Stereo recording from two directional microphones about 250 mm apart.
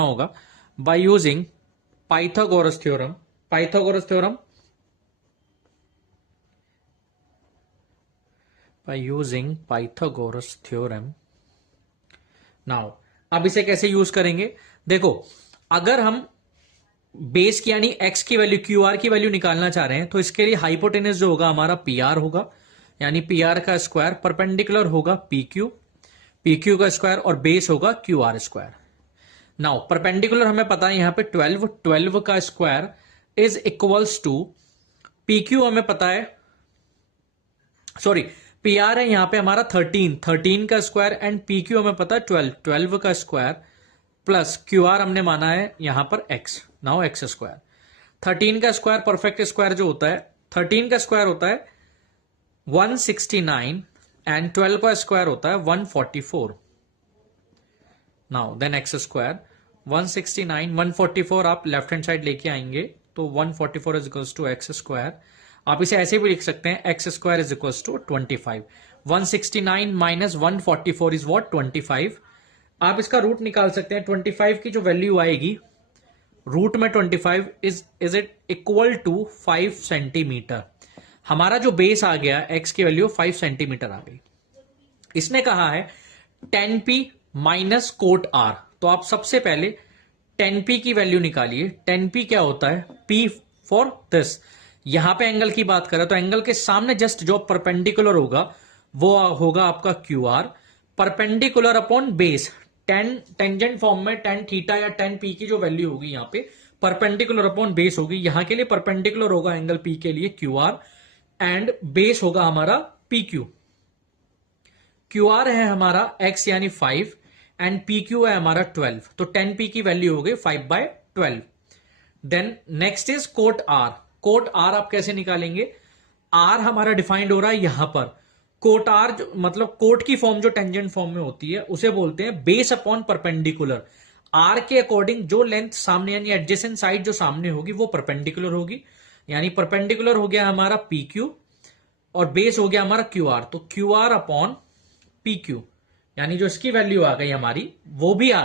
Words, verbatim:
होगा by using Pythagoras theorem. Pythagoras theorem by using Pythagoras theorem। Now अब इसे कैसे यूज करेंगे, देखो अगर हम बेस की यानी x की वैल्यू क्यू आर की वैल्यू निकालना चाह रहे हैं तो इसके लिए हाइपोटेनस जो होगा हमारा पी आर होगा, यानी पी आर का स्क्वायर, परपेंडिकुलर होगा पी क्यू, पी क्यू का स्क्वायर और बेस होगा Q R square. Now perpendicular हमें पता है यहां पे ट्वेल्व, ट्वेल्व का square is equals to P Q हमें पता है, सॉरी पी आर है यहां पे हमारा थर्टीन, थर्टीन का स्क्वायर एंड पी क्यू हमें पता है ट्वेल्व, ट्वेल्व का स्क्वायर प्लस क्यू आर हमने माना है यहां पर x, now x square. Thirteen का स्क्वायर परफेक्ट स्क्वायर जो होता है, थर्टीन का स्क्वायर होता है one sixty nine and twelve का स्क्वायर होता है one forty four. Now then x square one sixty nine, one forty four आप लेफ्ट हैंड साइड लेके आएंगे तो one forty four is equals to x square. आप इसे ऐसे भी लिख सकते हैं x square is equals to twenty five. One sixty nine minus one forty four is what, twenty five. आप इसका रूट निकाल सकते हैं, ट्वेंटी फाइव की जो वैल्यू आएगी रूट में twenty five is is it equal to five centimetre. हमारा जो बेस आ गया एक्स की वैल्यू फाइव सेंटीमीटर आ गई। इसने कहा है ten P minus cot are, तो आप सबसे पहले टेन पी की वैल्यू निकालिए। टेन पी क्या होता है, पी फॉर दिस, यहां पे एंगल की बात करें तो एंगल के सामने जस्ट जो परपेंडिकुलर होगा वो होगा आपका Q R, perpendicular upon base. Ten tangent form में टेन थीटा या टेन पी की जो वैल्यू होगी यहां पे परपेंडिकुलर अपॉन बेस होगी। यहां के लिए परपेंडिकुलर होगा एंगल पी के लिए क्यू आर एंड बेस होगा हमारा पी क्यू। क्यू आर है हमारा एक्स यानी फाइव एंड पी क्यू है हमारा ट्वेल्व, तो टेन पी की वैल्यू हो गई five by twelve. Then next is coat are. Coat are आप कैसे निकालेंगे, आर हमारा डिफाइंड हो रहा है यहां पर। कोट आर मतलब कोट की फॉर्म जो टेंजेंट फॉर्म में होती है उसे बोलते हैं बेस अपॉन परपेंडिकुलर। आर के अकॉर्डिंग जो लेंथ सामने यानी एडजेसेंट साइड जो सामने होगी वो परपेंडिकुलर होगी, यानी परपेंडिकुलर हो गया हमारा पी क्यू और बेस हो गया हमारा क्यू आर, तो Q R upon P Q, यानी जो इसकी वैल्यू आ गई हमारी वो भी आ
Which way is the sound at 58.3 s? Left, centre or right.
Right.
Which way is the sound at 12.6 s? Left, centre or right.
Right.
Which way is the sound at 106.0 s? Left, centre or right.
Right.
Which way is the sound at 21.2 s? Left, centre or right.
Right.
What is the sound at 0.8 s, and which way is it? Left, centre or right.
Speech, right.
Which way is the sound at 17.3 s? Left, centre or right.
Right.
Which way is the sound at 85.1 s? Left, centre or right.
Right.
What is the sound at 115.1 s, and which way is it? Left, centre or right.
Speech, right.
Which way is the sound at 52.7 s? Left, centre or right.
Right.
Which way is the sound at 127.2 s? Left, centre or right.
Right.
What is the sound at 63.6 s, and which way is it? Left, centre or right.
Speech, right.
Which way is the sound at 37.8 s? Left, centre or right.
Right.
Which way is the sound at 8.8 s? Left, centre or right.
Right.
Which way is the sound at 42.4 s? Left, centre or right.
Right.